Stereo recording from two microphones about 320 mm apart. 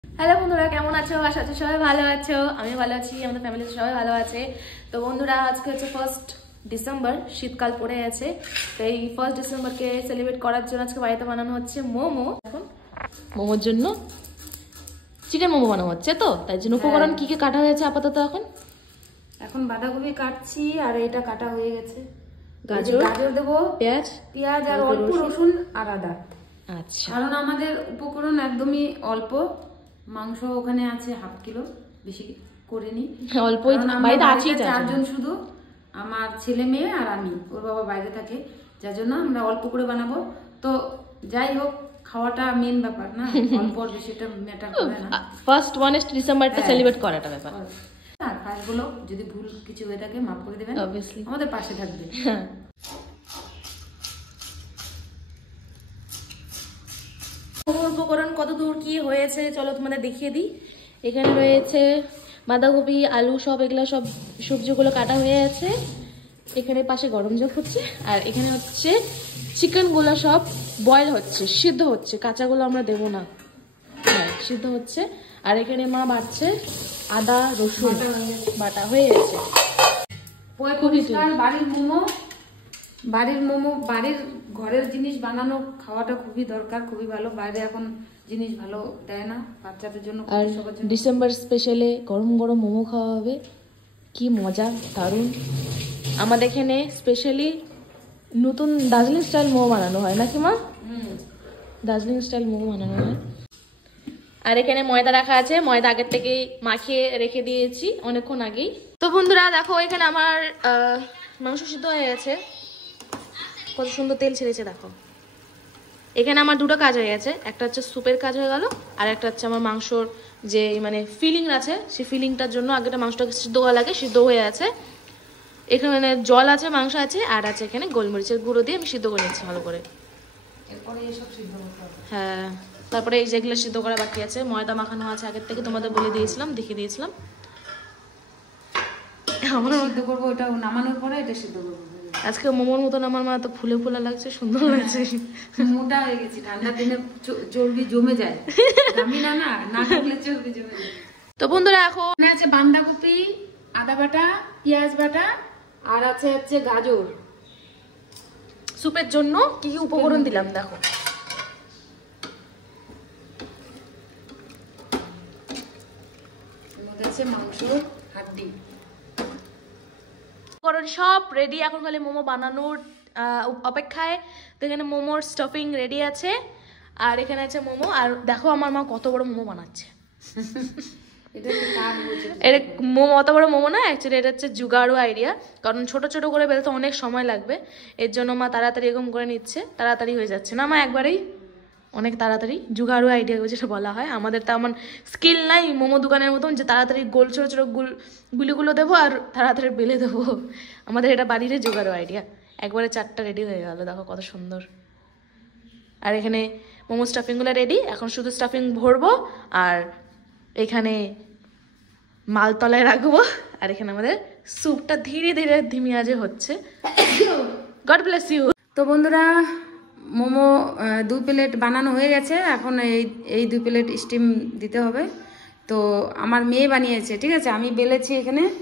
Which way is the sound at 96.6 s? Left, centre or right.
Centre.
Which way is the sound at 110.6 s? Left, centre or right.
Centre.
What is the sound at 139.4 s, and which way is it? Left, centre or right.
Speech, centre.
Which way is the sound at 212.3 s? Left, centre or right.
Centre.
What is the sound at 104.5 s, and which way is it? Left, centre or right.
A woman's voice, centre.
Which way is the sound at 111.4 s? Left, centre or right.
Centre.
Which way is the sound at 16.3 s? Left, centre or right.
Centre.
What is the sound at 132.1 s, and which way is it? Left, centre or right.
A woman's voice, centre.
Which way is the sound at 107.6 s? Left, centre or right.
Centre.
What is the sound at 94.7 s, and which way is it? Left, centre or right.
A woman's voice, centre.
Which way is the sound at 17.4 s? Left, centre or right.
Centre.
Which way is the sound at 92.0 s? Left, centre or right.
Centre.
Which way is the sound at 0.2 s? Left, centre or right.
Centre.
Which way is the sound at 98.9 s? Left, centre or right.
Centre.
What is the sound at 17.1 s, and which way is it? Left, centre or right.
A woman's voice, centre.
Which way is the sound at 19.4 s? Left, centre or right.
Centre.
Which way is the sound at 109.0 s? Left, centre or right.
Centre.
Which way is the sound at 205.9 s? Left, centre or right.
Centre.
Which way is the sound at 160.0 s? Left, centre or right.
Centre.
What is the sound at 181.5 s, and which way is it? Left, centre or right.
A woman's voice, centre.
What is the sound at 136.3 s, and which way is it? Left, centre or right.
A woman's voice, centre.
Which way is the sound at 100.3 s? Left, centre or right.
Centre.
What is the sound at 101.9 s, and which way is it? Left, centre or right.
A woman's voice, centre.